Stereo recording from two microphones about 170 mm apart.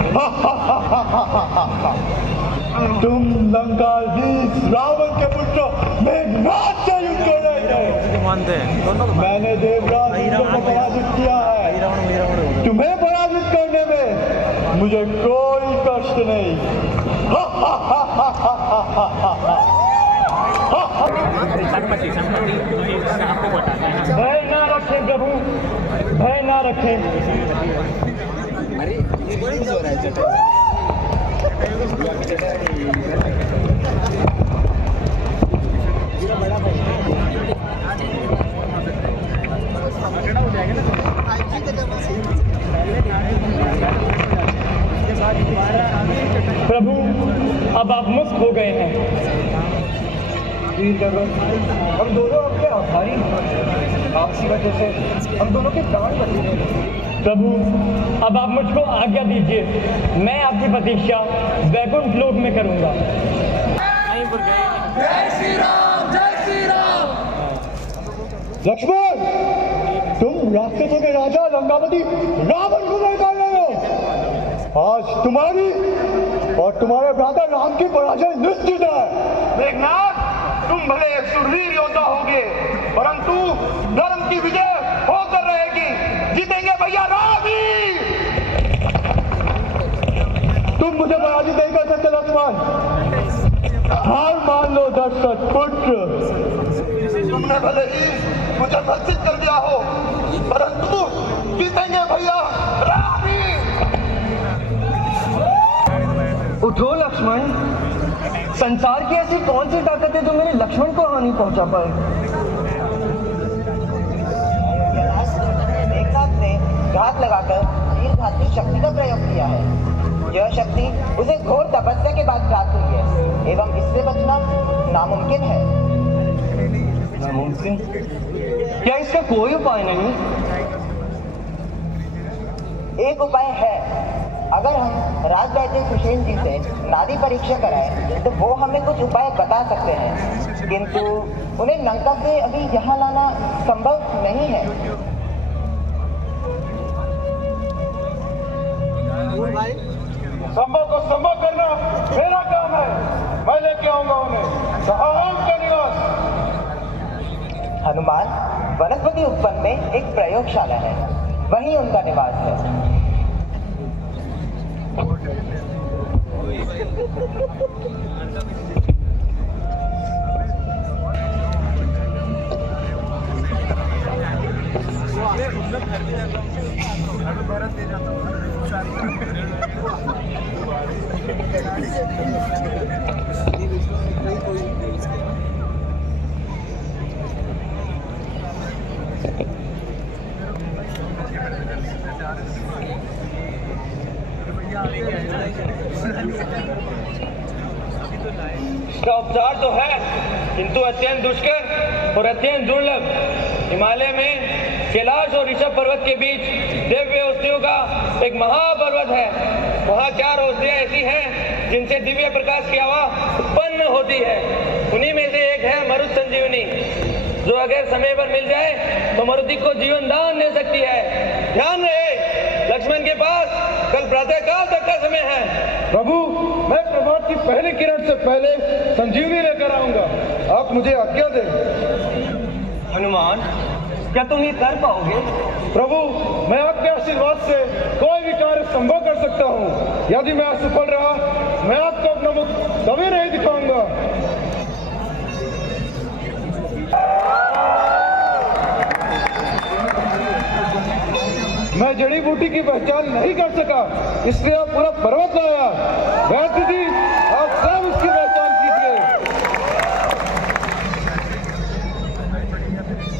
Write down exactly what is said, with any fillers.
तुम लंकाधीश रावण के पुत्र मेघनाद से युद्ध कर रहे थे। मैंने देवराज को पराजित किया है। तुम्हें पराजित करने में मुझे कोई कष्ट नहीं। भय ना रखे प्रभु, भय ना रखे। प्रभु अब आप मुक्त हो गए हैं। हम दोनों आपके आभारी हैं। आपकी वजह से हम दोनों के प्राण बचे हैं। प्रभु अब आप मुझको आज्ञा दीजिए, मैं आपकी प्रतीक्षा वैकुंठ लोक में करूंगा। जय श्री राम, जय श्री राम। लक्ष्मण, तुम राक्षसों के राजा लंकापति रावण को निकाल रहे हो। आज तुम्हारी और तुम्हारे भ्राता राम की पराजय निश्चित है। मेघनाद, तुम भले एक शूरवीर योद्धा होगे, परंतु धर्म की विजय होकर रहेगी। जीतेंगे भैया राम ही। तुम मुझे पराजित नहीं कर सकते लक्ष्मण। हार मान लो दशरथ पुत्र। तुमने भले ही मुझे भर्सित कर दिया हो, परंतु जीतेंगे भैया राम ही। उठो लक्ष्मण, संसार की ऐसी कौन सी ताकत है जो मेरे लक्ष्मण को हानि पहुंचा पाए। मेघनाद ने घात लगाकर तीर घातनी शक्ति का प्रयोग किया है। यह शक्ति उसे घोर तपस्या के बाद प्राप्त हुई है एवं इससे बचना नामुमकिन है। नामुमकिन? क्या इसका कोई उपाय नहीं? एक उपाय है। अगर हम राजवैद्य सुषेण जी से नाड़ी परीक्षा कराएं तो वो हमें कुछ उपाय बता सकते हैं, किंतु उन्हें लंका से अभी यहाँ लाना संभव नहीं है। संभव को संभव करना मेरा काम है। मैं लेके आऊंगा उन्हें सहायक का निवास। हनुमान वनस्पति उपवन में एक प्रयोगशाला है, वहीं उनका निवास है। इसका उपचार तो है, किंतु अत्यंत दुष्कर और अत्यंत दुर्लभ। हिमालय में कैलाश और ऋषभ पर्वत के बीच दिव्य औषधियों का एक महापर्वत है। वहाँ चार औषधियाँ ऐसी हैं जिनसे दिव्य प्रकाश की हवा उत्पन्न होती है। उन्हीं में से एक है मरुत संजीवनी, जो अगर समय पर मिल जाए तो मरुति को जीवन दान दे सकती है। ध्यान रहे, लक्ष्मण के पास कल प्रातः काल तक का समय है। प्रभु, मैं प्रभात की पहली किरण से पहले संजीवनी लेकर आऊंगा। आप मुझे आज्ञा दें। हनुमान, क्या तुम ये कर पाओगे? प्रभु, मैं आपके आशीर्वाद से कोई भी कार्य संभव कर सकता हूँ। यदि मैं असफल रहा, मैं आपको अपना मुख कभी नहीं दिखाऊंगा। मैं जड़ी बूटी की पहचान नहीं कर सका, इसलिए आप पूरा पर्वत लाया। वैद्य जी, आप सब उसकी पहचान कीजिए।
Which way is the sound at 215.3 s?
55° left (ahead or behind).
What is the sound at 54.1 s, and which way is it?
A man's voice, 50° left (ahead or behind).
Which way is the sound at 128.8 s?
45° left (ahead or behind).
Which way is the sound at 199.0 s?
55° left (ahead or behind).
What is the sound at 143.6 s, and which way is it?
Speech, 40° left (ahead or behind).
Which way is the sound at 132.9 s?
40° left (ahead or behind).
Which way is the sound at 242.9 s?
55° left (ahead or behind).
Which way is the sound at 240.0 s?
55° left (ahead or behind).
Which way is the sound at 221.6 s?
55° left (ahead or behind).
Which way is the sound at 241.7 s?
55° left (ahead or behind).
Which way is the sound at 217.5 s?
55° left (ahead or behind).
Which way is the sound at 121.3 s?
40° left (ahead or behind).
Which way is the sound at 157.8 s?
45° left (ahead or behind).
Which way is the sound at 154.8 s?
40° left (ahead or behind).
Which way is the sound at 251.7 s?
50° left (ahead or behind).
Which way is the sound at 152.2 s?
45° left (ahead or behind).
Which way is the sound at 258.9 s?
55° left (ahead or behind).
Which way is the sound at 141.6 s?
40° left (ahead or behind).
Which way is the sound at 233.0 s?
60° left (ahead or behind).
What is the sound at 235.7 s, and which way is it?
A man's voice, 55° left (ahead or behind).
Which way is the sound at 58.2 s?
55° left (ahead or behind).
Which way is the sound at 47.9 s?
50° left (ahead or behind).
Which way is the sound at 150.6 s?
45° left (ahead or behind).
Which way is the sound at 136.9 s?
40° left (ahead or behind).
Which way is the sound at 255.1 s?
45° left (ahead or behind).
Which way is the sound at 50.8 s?
50° left (ahead or behind).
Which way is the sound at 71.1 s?
45° left (ahead or behind).